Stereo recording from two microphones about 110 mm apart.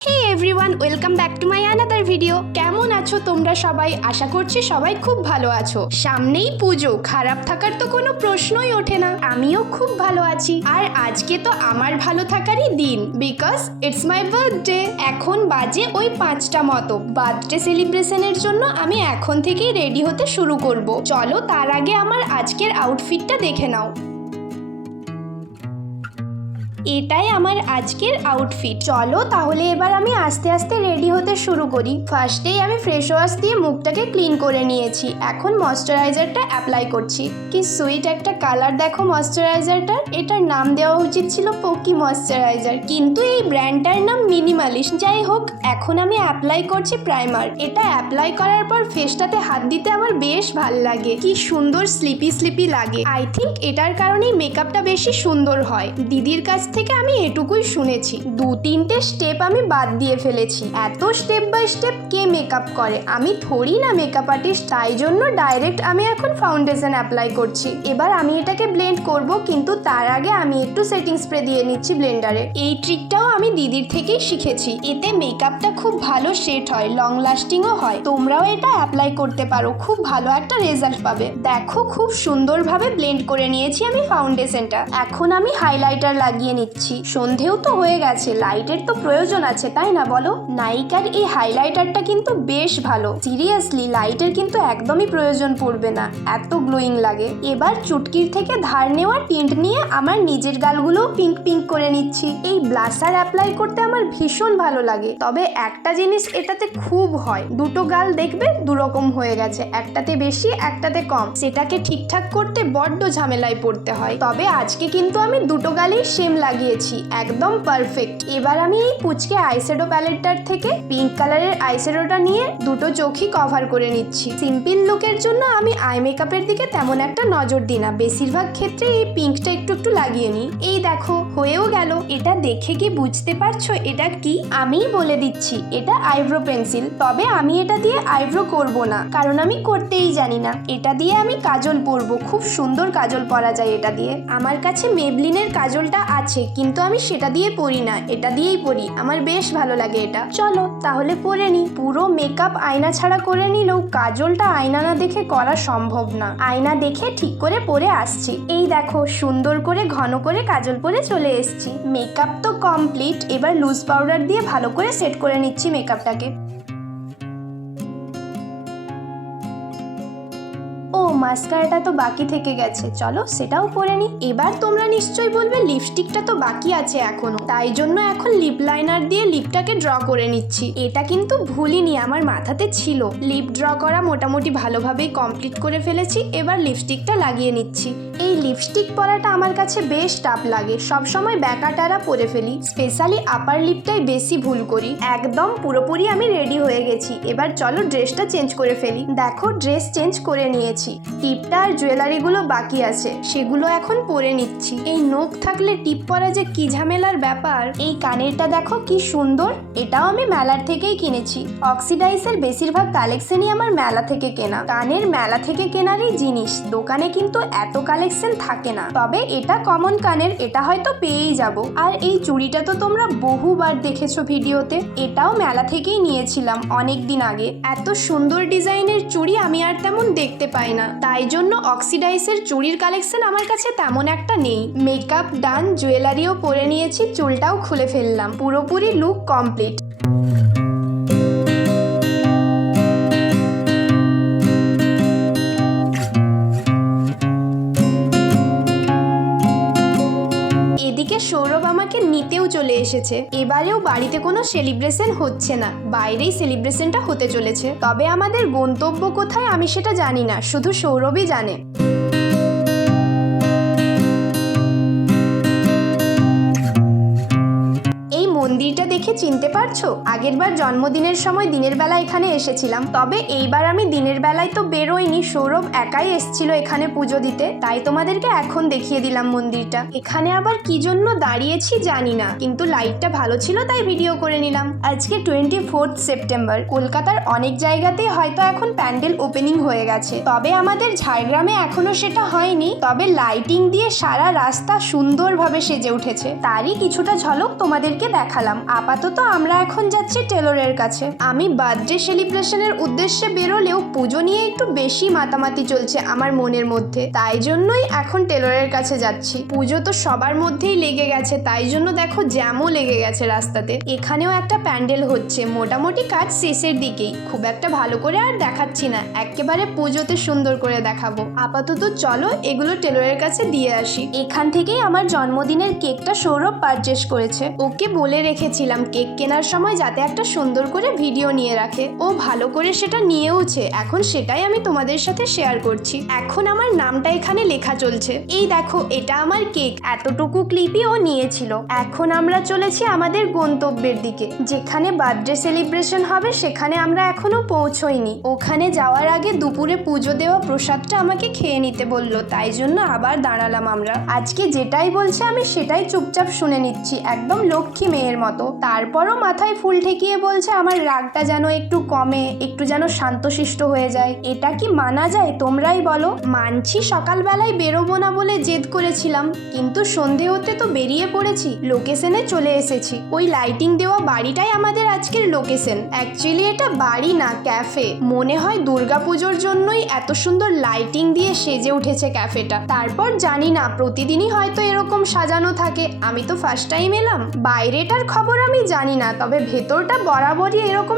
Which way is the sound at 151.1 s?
5° right (ahead or behind).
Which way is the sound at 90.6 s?
35° right (ahead or behind).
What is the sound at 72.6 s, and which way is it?
A woman's voice, 55° right (ahead or behind).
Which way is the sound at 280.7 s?
45° right (ahead or behind).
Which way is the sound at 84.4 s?
45° right (ahead or behind).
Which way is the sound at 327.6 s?
60° right (ahead or behind).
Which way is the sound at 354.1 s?
30° right (ahead or behind).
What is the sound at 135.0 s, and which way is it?
A child's voice, 35° right (ahead or behind).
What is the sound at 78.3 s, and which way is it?
A woman's voice, 35° right (ahead or behind).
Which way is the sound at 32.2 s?
45° right (ahead or behind).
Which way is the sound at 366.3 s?
70° right (ahead or behind).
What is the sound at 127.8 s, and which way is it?
A child's voice, 45° right (ahead or behind).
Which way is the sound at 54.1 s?
65° right (ahead or behind).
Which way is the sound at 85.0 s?
25° right (ahead or behind).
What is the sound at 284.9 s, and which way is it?
Speech, 20° right (ahead or behind).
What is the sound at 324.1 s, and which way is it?
A woman's voice, 40° right (ahead or behind).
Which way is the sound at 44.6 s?
50° right (ahead or behind).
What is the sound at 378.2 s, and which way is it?
A woman's voice, 50° right (ahead or behind).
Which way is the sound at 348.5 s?
45° right (ahead or behind).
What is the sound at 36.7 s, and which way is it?
A woman's voice, 35° right (ahead or behind).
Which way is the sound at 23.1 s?
65° right (ahead or behind).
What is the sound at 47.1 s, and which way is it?
A woman's voice, 60° right (ahead or behind).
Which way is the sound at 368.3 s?
55° right (ahead or behind).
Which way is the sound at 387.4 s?
35° right (ahead or behind).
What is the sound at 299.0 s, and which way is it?
Music, 30° right (ahead or behind).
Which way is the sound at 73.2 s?
40° right (ahead or behind).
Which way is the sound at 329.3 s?
45° right (ahead or behind).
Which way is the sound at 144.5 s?
45° right (ahead or behind).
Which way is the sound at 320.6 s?
55° right (ahead or behind).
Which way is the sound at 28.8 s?
35° right (ahead or behind).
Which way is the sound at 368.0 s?
40° right (ahead or behind).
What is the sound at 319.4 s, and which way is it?
A woman's voice, 40° right (ahead or behind).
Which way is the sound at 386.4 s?
45° right (ahead or behind).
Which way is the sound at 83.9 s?
30° right (ahead or behind).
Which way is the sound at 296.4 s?
25° right (ahead or behind).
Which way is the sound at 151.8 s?
25° right (ahead or behind).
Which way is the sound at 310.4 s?
55° right (ahead or behind).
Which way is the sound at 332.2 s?
65° right (ahead or behind).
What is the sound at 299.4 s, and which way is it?
A woman's voice, 30° right (ahead or behind).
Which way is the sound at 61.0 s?
25° right (ahead or behind).